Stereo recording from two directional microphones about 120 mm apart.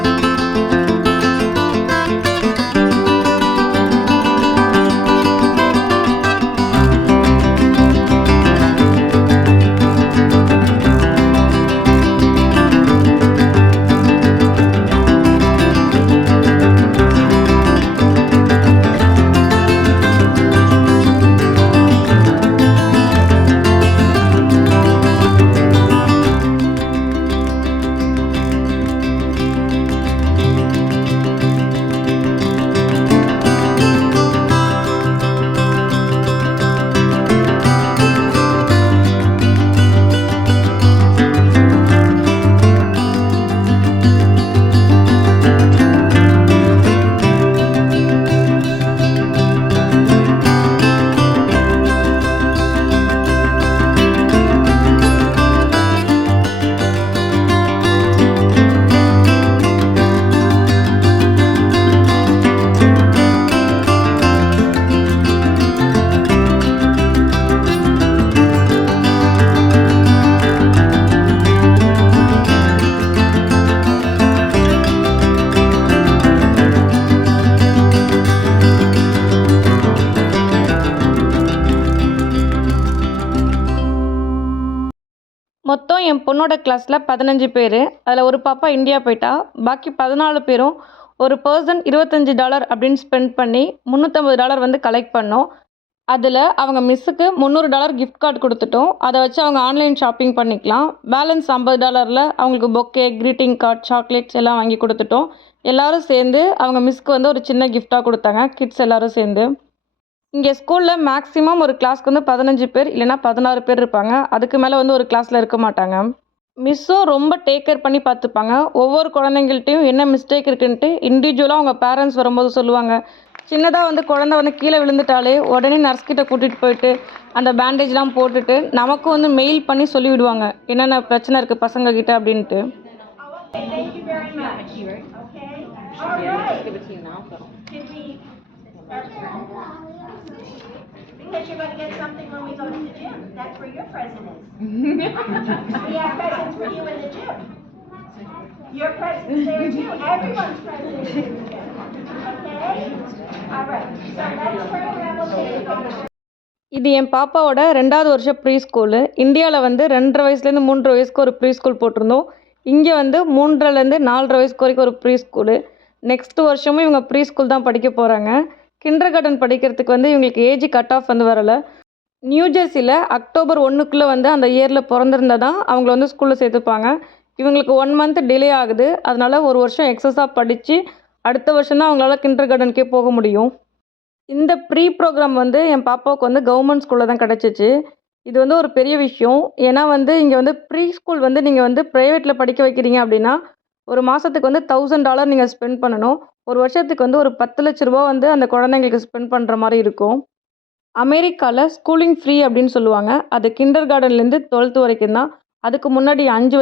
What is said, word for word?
மொத்தம் என் பொண்ணோட கிளாஸில் பதினஞ்சு பேர். அதில் ஒரு பாப்பா இந்தியா போயிட்டா. பாக்கி பதினாலு பேரும் ஒரு பர்சன் இருபத்தஞ்சி டாலர் அப்படின்னு ஸ்பெண்ட் பண்ணி முந்நூற்றம்பது டாலர் வந்து கலெக்ட் பண்ணோம். அதில் அவங்க மிஸ்ஸுக்கு முந்நூறு டாலர் கிஃப்ட் கார்டு கொடுத்துட்டோம். அதை வச்சு அவங்க ஆன்லைன் ஷாப்பிங் பண்ணிக்கலாம். பேலன்ஸ் ஐம்பது டாலரில் அவங்களுக்கு பொக்கே, க்ரீட்டிங் கார்டு, சாக்லேட்ஸ் எல்லாம் வாங்கி கொடுத்துட்டோம். எல்லோரும் சேர்ந்து அவங்க மிஸ்க்கு வந்து ஒரு சின்ன கிஃப்டாக கொடுத்தாங்க, கிட்ஸ் எல்லோரும் சேர்ந்து. இங்கே ஸ்கூலில் மேக்ஸிமம் ஒரு கிளாஸ்க்கு வந்து பதினஞ்சு பேர் இல்லைனா பதினாறு பேர் இருப்பாங்க. அதுக்கு மேலே வந்து ஒரு கிளாஸில் இருக்க மாட்டாங்க. மிஸ்ஸும் ரொம்ப டேக் கேர் பண்ணி பார்த்துப்பாங்க. ஒவ்வொரு குழந்தைங்கள்ட்டையும் என்ன மிஸ்டேக் இருக்குன்ட்டு இண்டிவிஜுவலாக அவங்க பேரண்ட்ஸ் வரும்போது சொல்லுவாங்க. சின்னதாக வந்து குழந்தை வந்து கீழே விழுந்துட்டாலே உடனே நர்ஸ்கிட்ட கூட்டிகிட்டு போயிட்டு அந்த பேண்டேஜ்லாம் போட்டுட்டு நமக்கும் வந்து மெயில் பண்ணி சொல்லிவிடுவாங்க என்னென்ன பிரச்சனை இருக்குது பசங்கக்கிட்ட அப்படின்ட்டு. Because you're going to get something when we go to the gym. That's where your present is. We have presents for you in the gym. Your present's there too. Everyone's present is in the gym. Okay? All right. So let's turn around. We'll take it over. இது என் பாப்பாவோட ரெண்டாவது வருஷம் pre school. இந்தியாவில் வந்து ரெண்டரை வயசுலேருந்து மூன்றரை வயசுக்கு ஒரு ப்ரீ ஸ்கூல் போட்டிருந்தோம். இங்கே வந்து மூன்றரைலேருந்து நாலரை வயசுக்கு வரைக்கும் ஒரு ப்ரீ ஸ்கூலு. நெக்ஸ்ட் வருஷமும் இவங்க ப்ரீ ஸ்கூல் தான் படிக்க போகிறாங்க. கிண்டர் கார்டன் படிக்கிறதுக்கு வந்து இவங்களுக்கு ஏஜ் கட் ஆஃப் வந்து வரலை. நியூ ஜெர்சியில் அக்டோபர் ஒன்றுக்குள்ளே வந்து அந்த இயரில் பிறந்திருந்தால் தான் அவங்கள வந்து ஸ்கூலில் சேர்த்துப்பாங்க. இவங்களுக்கு ஒன் மந்த் டிலே ஆகுது. அதனால் ஒரு வருஷம் எக்ஸஸாக படித்து அடுத்த வருஷம் தான் அவங்களால கிண்டர் கார்டனுக்கே போக முடியும். இந்த ப்ரீ ப்ரோக்ராம் வந்து என் பாப்பாவுக்கு வந்து கவர்மெண்ட் ஸ்கூலில் தான் கிடச்சிச்சு. இது வந்து ஒரு பெரிய விஷயம். ஏன்னா வந்து இங்கே வந்து ப்ரீ ஸ்கூல் வந்து நீங்கள் வந்து ப்ரைவேட்டில் படிக்க வைக்கிறீங்க அப்படின்னா ஒரு மாதத்துக்கு வந்து தௌசண்ட் டாலர் நீங்கள் ஸ்பெண்ட் பண்ணணும். ஒரு வருஷத்துக்கு வந்து ஒரு பத்து லட்ச ரூபா வந்து அந்த குழந்தைங்களுக்கு ஸ்பெண்ட் பண்ணுற மாதிரி இருக்கும். அமெரிக்காவில் ஸ்கூலிங் ஃப்ரீ அப்படின்னு சொல்லுவாங்க. அது கிண்டர் கார்டன்லேருந்து டுவெல்த்து வரைக்கும் தான். அதுக்கு முன்னாடி அஞ்சு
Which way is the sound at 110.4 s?
30° left (ahead or behind).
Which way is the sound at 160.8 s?
35° left (ahead or behind).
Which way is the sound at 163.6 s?
35° left (ahead or behind).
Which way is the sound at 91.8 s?
30° left (ahead or behind).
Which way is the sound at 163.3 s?
20° left (ahead or behind).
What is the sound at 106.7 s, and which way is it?
Speech, 20° left (ahead or behind).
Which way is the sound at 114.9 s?
30° left (ahead or behind).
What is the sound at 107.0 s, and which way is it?
Speech, 35° left (ahead or behind).